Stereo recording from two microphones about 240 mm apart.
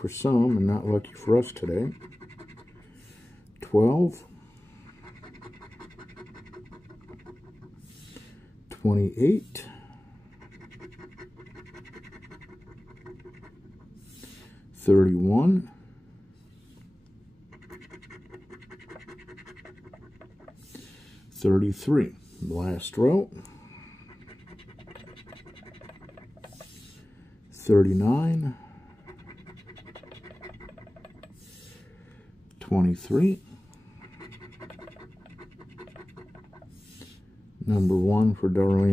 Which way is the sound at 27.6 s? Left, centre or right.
Centre.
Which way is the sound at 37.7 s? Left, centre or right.
Centre.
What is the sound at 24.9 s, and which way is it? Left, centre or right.
Scratch, centre.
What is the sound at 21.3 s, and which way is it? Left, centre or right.
Speech, centre.